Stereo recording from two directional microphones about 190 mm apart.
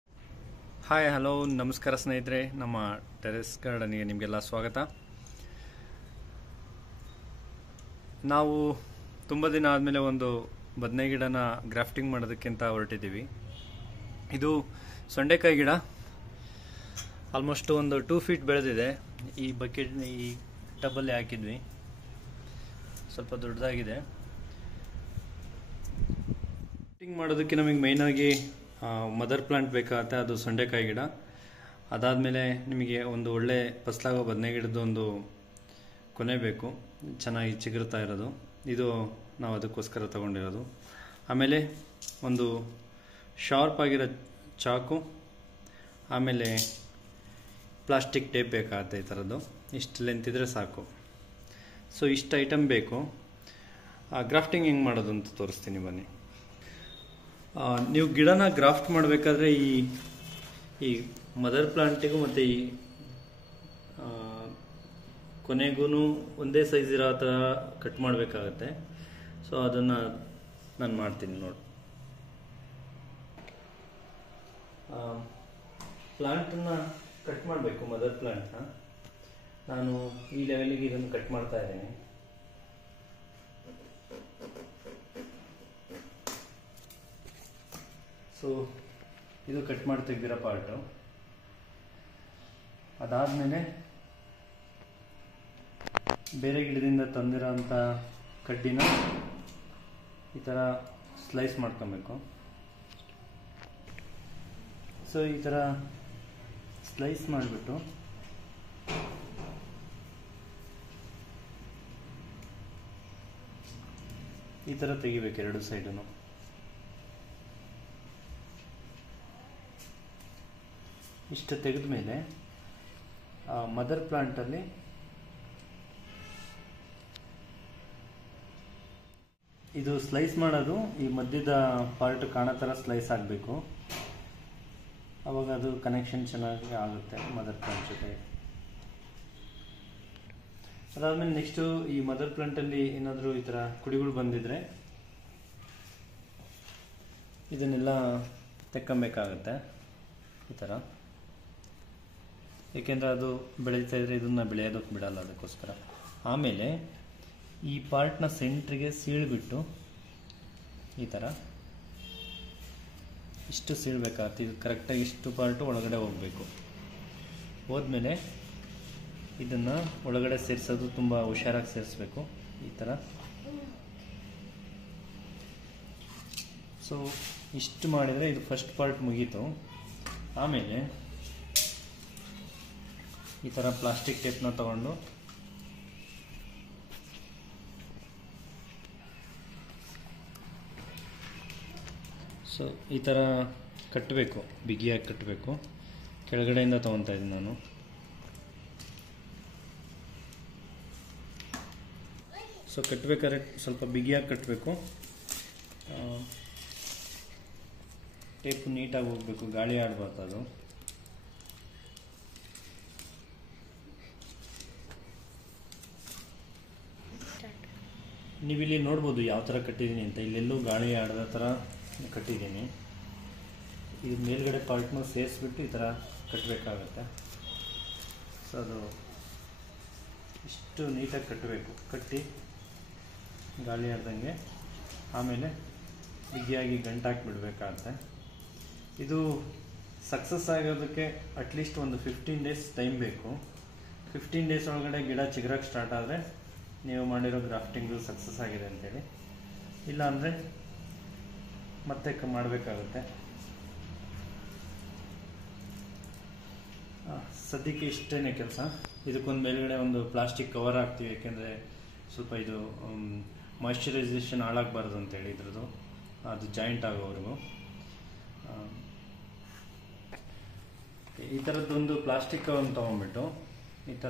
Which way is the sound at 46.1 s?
Centre (ahead or behind).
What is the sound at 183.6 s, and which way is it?
Speech, 25° left (ahead or behind).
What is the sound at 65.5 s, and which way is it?
Speech, centre (ahead or behind).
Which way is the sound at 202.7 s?
40° left (ahead or behind).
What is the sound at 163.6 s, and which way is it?
Speech, 25° left (ahead or behind).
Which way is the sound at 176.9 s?
30° left (ahead or behind).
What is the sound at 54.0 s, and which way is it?
Speech, 5° right (ahead or behind).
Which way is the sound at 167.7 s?
25° left (ahead or behind).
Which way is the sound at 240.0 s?
10° left (ahead or behind).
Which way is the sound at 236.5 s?
15° left (ahead or behind).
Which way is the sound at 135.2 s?
15° left (ahead or behind).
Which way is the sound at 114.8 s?
15° left (ahead or behind).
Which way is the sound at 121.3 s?
10° left (ahead or behind).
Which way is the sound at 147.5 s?
25° left (ahead or behind).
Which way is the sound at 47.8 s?
Centre (ahead or behind).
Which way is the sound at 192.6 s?
35° left (ahead or behind).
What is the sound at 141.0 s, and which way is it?
Speech, 5° left (ahead or behind).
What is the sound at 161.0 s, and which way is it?
Speech, 30° left (ahead or behind).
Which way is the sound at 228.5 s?
15° left (ahead or behind).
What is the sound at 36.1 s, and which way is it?
Speech, centre (ahead or behind).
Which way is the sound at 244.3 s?
15° left (ahead or behind).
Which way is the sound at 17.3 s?
5° right (ahead or behind).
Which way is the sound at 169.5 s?
25° left (ahead or behind).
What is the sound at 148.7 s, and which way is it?
Speech, 10° left (ahead or behind).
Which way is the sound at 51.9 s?
Centre (ahead or behind).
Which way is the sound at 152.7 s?
25° left (ahead or behind).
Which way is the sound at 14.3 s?
5° left (ahead or behind).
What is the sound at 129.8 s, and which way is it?
Speech, 10° left (ahead or behind).